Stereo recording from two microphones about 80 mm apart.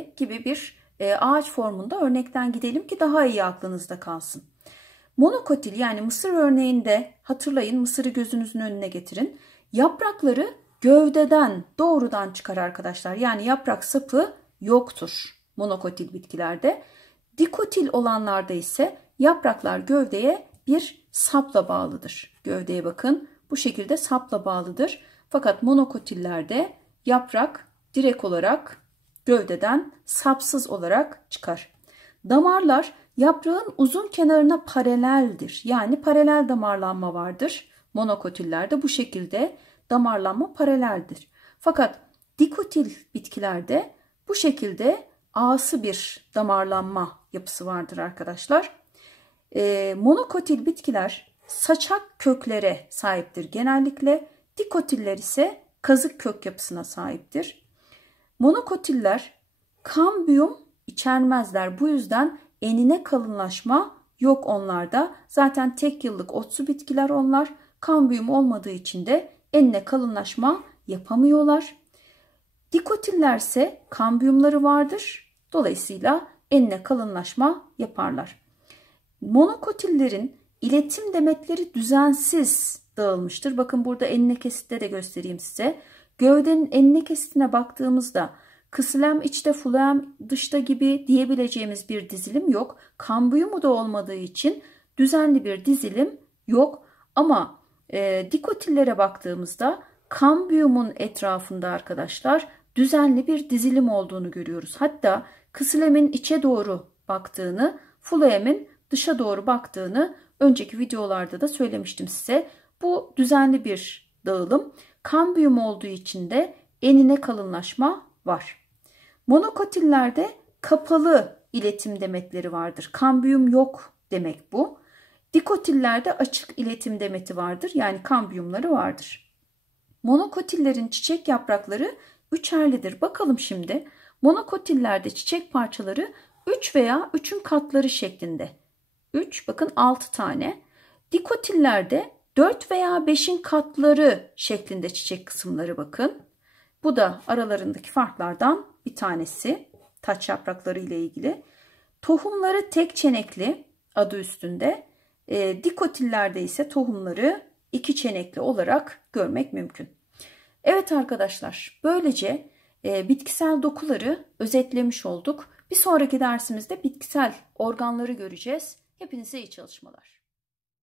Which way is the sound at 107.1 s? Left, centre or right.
Right.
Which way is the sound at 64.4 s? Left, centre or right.
Right.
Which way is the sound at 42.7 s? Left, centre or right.
Right.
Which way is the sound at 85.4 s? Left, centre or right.
Right.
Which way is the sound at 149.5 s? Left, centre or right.
Right.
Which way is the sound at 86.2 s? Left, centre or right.
Right.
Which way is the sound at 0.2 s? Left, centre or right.
Right.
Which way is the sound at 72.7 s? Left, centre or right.
Right.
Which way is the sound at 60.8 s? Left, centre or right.
Right.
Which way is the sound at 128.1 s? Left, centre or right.
Right.